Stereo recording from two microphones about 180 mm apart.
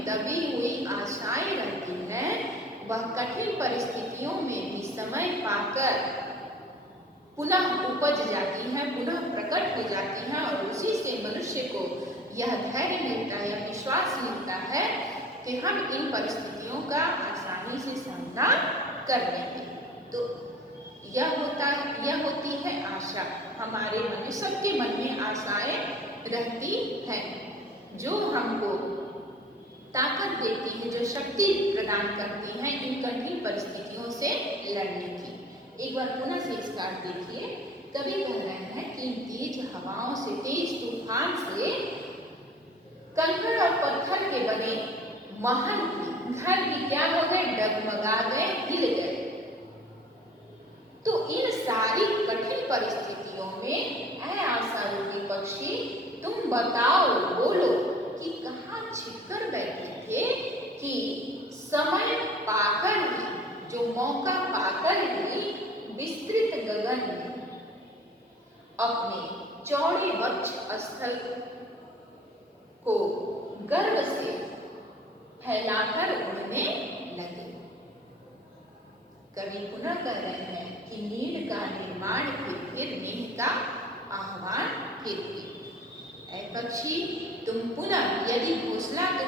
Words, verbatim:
दबी हुई आशाएं रहती हैं, वह कठिन परिस्थितियों में भी समय पाकर पुनः उपज जाती हैं, पुनः प्रकट हो जाती हैं और उसी से मनुष्य को यह धैर्य मिलता है, यह विश्वास मिलता है कि हम इन परिस्थितियों का आसानी से सामना कर लेंगे। तो यह होता है यह होती है आशा। हमारे मन में, सबके मन में आशाएं रहती हैं जो हमको ताकत देती है, जो शक्ति प्रदान करती हैं इन कठिन परिस्थितियों से लड़ने की। एक बार पुनः से इसका अर्थ देखिए। कवि कह रहे हैं कि इन तेज हवाओं से, तेज तूफान से कंकड़ और पत्थर के बने महल घर भी क्या हो गए, डगमगा गए, हिल गए। तो इन सारी कठिन परिस्थितियों में ऐ आशारूपी पक्षी, तुम बताओ, बोलो कि कहाँ छिपकर बैठे थे कि समय पाकर ही, जो मौका पाकर ही विस्तृत गगन में अपने चौड़े वक्ष स्थल को गर्व से फैलाकर उड़ने लगे। कवि पुनः कह रहे हैं कि नीड़ का निर्माण फिर फिर नेह का आह्वान फिर फिर। ऐ पक्षी, तुम पुनः यदि घोंसला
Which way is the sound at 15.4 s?
20° right (ahead or behind).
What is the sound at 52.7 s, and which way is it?
A man's voice, 20° right (ahead or behind).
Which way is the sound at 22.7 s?
15° right (ahead or behind).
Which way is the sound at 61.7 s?
15° right (ahead or behind).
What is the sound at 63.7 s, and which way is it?
A woman's voice, 20° right (ahead or behind).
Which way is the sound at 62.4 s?
15° right (ahead or behind).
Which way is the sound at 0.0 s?
15° right (ahead or behind).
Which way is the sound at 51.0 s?
20° right (ahead or behind).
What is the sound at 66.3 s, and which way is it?
A woman's voice, 15° right (ahead or behind).